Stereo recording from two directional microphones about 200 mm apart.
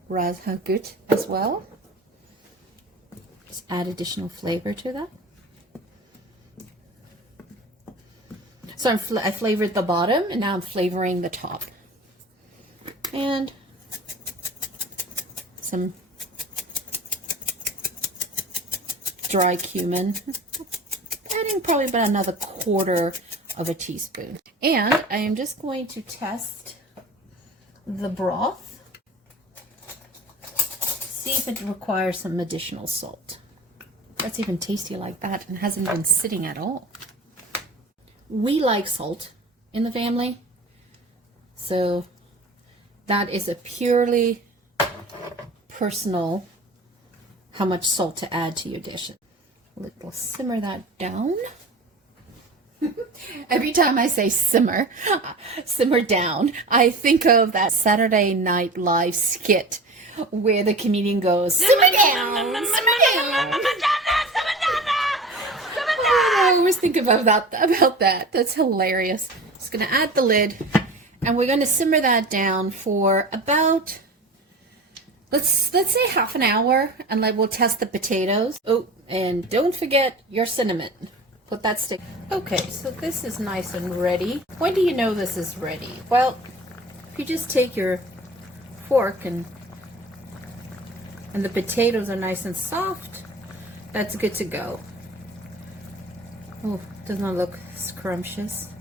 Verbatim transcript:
rather good as well. Just add additional flavor to that. So I'm fl I flavored the bottom, and now I'm flavoring the top. And some dry cumin. Adding probably about another quarter of a teaspoon. And I am just going to test the broth. See if it requires some additional salt. That's even tasty like that and hasn't been sitting at all. We like salt in the family, so that is a purely personal how much salt to add to your dish. We'll simmer that down. Every time I say simmer, simmer down, I think of that Saturday Night Live skit where the comedian goes, simmer down, simmer down. I always think about that, about that. That's hilarious. Just going to add the lid, and we're going to simmer that down for about, let's let's say half an hour, and like we'll test the potatoes. Oh, and don't forget your cinnamon. Put that stick. Okay, so this is nice and ready. When do you know this is ready? Well, if you just take your fork and and the potatoes are nice and soft, that's good to go. Oh, doesn't that look scrumptious?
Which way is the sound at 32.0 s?
15° right (ahead or behind).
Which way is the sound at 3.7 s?
20° right (ahead or behind).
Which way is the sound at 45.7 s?
40° right (ahead or behind).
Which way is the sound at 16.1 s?
Centre (ahead or behind).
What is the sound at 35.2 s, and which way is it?
A woman's voice, 45° right (ahead or behind).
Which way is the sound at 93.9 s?
10° right (ahead or behind).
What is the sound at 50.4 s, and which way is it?
A woman's voice, 20° right (ahead or behind).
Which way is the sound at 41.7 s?
30° right (ahead or behind).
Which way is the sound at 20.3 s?
30° right (ahead or behind).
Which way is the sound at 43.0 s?
30° right (ahead or behind).